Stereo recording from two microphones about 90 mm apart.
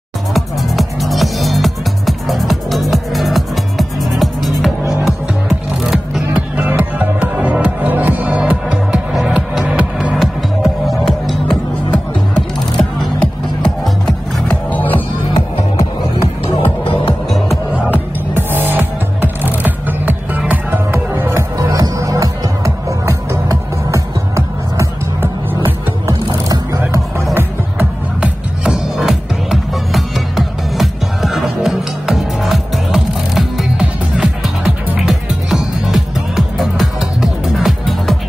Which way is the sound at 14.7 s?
20° left (ahead or behind).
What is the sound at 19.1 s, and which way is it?
Music, 20° right (ahead or behind).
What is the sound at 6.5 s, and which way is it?
Music, 20° right (ahead or behind).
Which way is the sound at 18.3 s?
25° right (ahead or behind).